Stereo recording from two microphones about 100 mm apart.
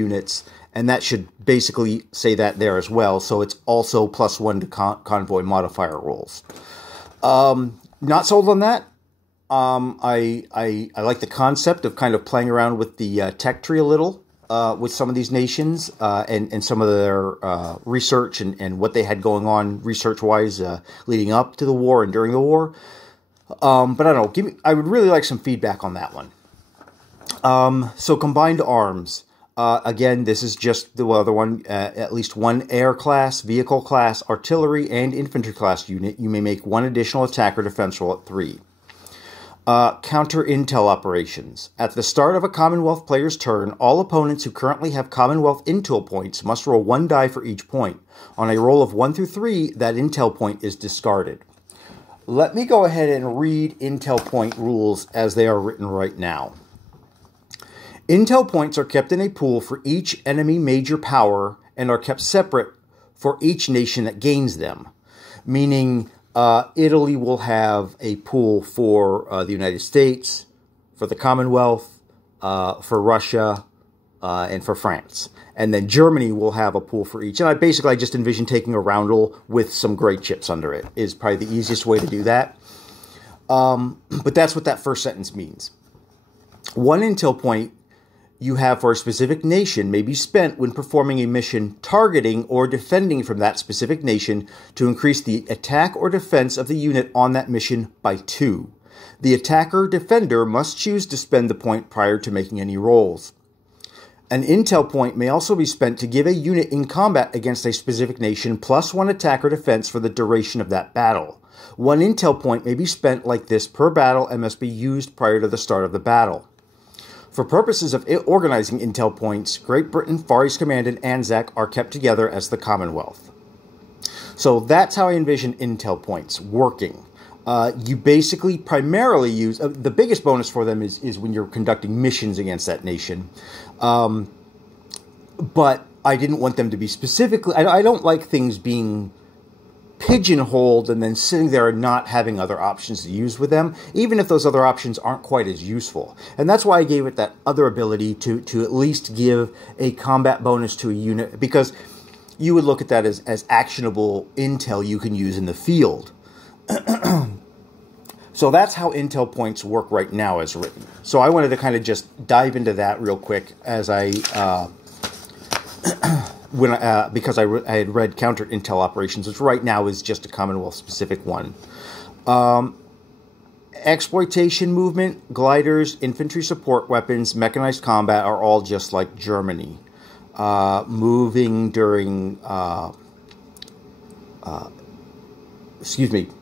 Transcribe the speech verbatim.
units, and that should basically say that there as well. So it's also plus one to con convoy modifier rolls. Um, not sold on that. Um, I, I, I like the concept of kind of playing around with the uh, tech tree a little uh, with some of these nations uh, and, and some of their uh, research and, and what they had going on research-wise uh, leading up to the war and during the war. Um, but I don't know. Give me, I would really like some feedback on that one. Um, so combined arms. Uh, again, this is just the other one. Uh, at least one air class, vehicle class, artillery, and infantry class unit. You may make one additional attack or defense roll at three. Uh, counter intel operations. At the start of a Commonwealth player's turn, all opponents who currently have Commonwealth intel points must roll one die for each point. On a roll of one through three, that intel point is discarded. Let me go ahead and read intel point rules as they are written right now. Intel points are kept in a pool for each enemy major power and are kept separate for each nation that gains them. Meaning, uh, Italy will have a pool for uh, the United States, for the Commonwealth, uh, for Russia, uh, and for France. And then Germany will have a pool for each. And I basically I just envision taking a roundel with some great chips under it is probably the easiest way to do that. Um, but that's what that first sentence means. One intel point you have for a specific nation may be spent when performing a mission targeting or defending from that specific nation to increase the attack or defense of the unit on that mission by two. The attacker-defender must choose to spend the point prior to making any rolls. An intel point may also be spent to give a unit in combat against a specific nation plus one attack or defense for the duration of that battle. One intel point may be spent like this per battle and must be used prior to the start of the battle. For purposes of organizing intel points, Great Britain, Far East Command, and Anzac are kept together as the Commonwealth. So that's how I envision intel points working. Uh, you basically primarily use, uh, the biggest bonus for them is, is when you're conducting missions against that nation. Um, but I didn't want them to be specifically, I, I don't like things being pigeonholed and then sitting there and not having other options to use with them, even if those other options aren't quite as useful. And that's why I gave it that other ability to, to at least give a combat bonus to a unit, because you would look at that as, as actionable intel you can use in the field. So that's how intel points work right now as written. So I wanted to kind of just dive into that real quick as I... Uh, When uh, because I, I had read counter intel operations, which right now is just a Commonwealth specific one. Um, exploitation movement, gliders, infantry support weapons, mechanized combat are all just like Germany. Uh, moving during, uh, uh, excuse me,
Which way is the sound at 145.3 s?
15° right (ahead or behind).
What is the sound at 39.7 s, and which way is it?
Speech, 5° left (ahead or behind).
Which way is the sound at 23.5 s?
Centre (ahead or behind).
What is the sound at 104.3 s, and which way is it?
Speech, 5° left (ahead or behind).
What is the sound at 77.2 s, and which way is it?
Speech, 5° right (ahead or behind).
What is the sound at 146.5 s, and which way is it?
Speech, 20° right (ahead or behind).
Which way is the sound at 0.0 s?
Centre (ahead or behind).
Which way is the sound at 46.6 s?
Centre (ahead or behind).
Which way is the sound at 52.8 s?
Centre (ahead or behind).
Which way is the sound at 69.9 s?
10° right (ahead or behind).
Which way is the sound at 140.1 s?
15° right (ahead or behind).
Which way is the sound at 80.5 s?
Centre (ahead or behind).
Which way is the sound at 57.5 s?
Centre (ahead or behind).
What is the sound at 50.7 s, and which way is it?
Speech, 20° right (ahead or behind).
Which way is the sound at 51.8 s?
15° right (ahead or behind).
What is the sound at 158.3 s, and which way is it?
Speech, 20° left (ahead or behind).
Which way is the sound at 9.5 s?
Centre (ahead or behind).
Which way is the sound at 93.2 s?
Centre (ahead or behind).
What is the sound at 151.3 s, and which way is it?
Speech, centre (ahead or behind).